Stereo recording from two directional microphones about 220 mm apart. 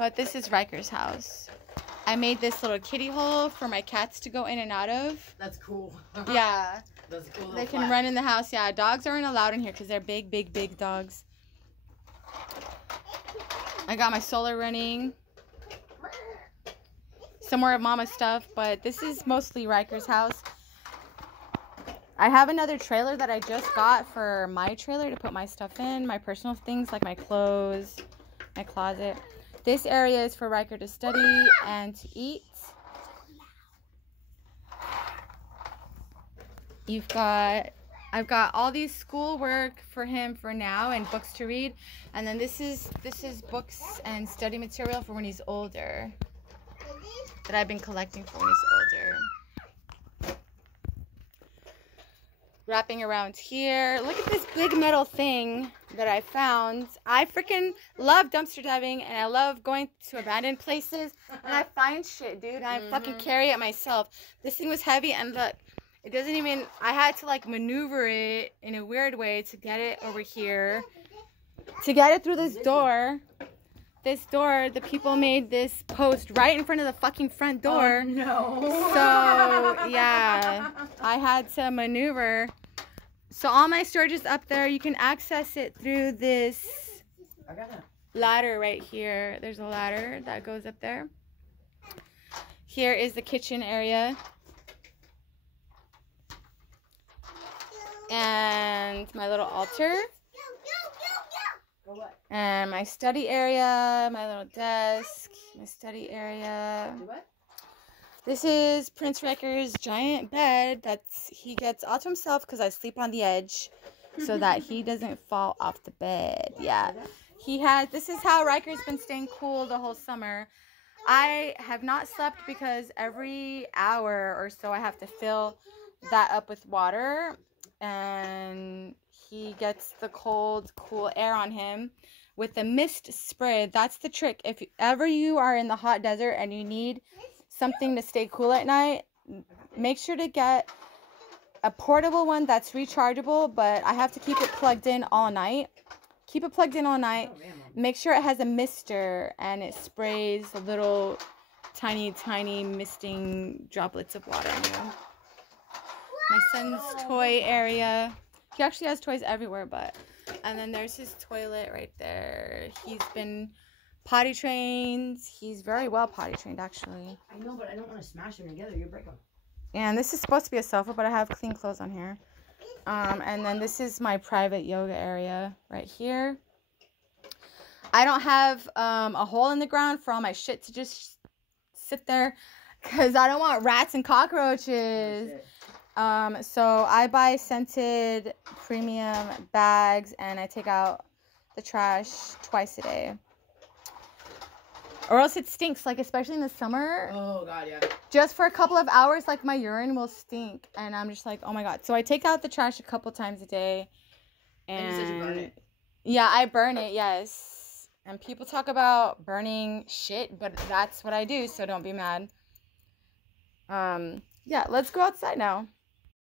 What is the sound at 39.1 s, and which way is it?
Female singing, 25° left (ahead or behind).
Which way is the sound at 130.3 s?
20° left (ahead or behind).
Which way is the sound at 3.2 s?
25° left (ahead or behind).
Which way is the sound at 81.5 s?
5° right (ahead or behind).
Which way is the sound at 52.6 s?
Centre (ahead or behind).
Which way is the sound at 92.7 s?
5° left (ahead or behind).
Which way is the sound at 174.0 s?
10° left (ahead or behind).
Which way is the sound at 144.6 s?
5° left (ahead or behind).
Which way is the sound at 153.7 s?
25° left (ahead or behind).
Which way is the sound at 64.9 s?
5° left (ahead or behind).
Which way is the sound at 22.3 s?
10° right (ahead or behind).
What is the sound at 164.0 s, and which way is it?
A woman's voice, 15° left (ahead or behind).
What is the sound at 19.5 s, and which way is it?
A woman's voice, 25° left (ahead or behind).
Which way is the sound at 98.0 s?
10° left (ahead or behind).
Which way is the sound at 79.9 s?
5° left (ahead or behind).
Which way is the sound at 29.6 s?
15° left (ahead or behind).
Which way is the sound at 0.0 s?
Centre (ahead or behind).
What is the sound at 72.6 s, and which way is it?
A woman's voice, 5° right (ahead or behind).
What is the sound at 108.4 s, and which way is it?
A woman's voice, 15° left (ahead or behind).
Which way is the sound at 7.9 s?
5° left (ahead or behind).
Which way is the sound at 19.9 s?
40° left (ahead or behind).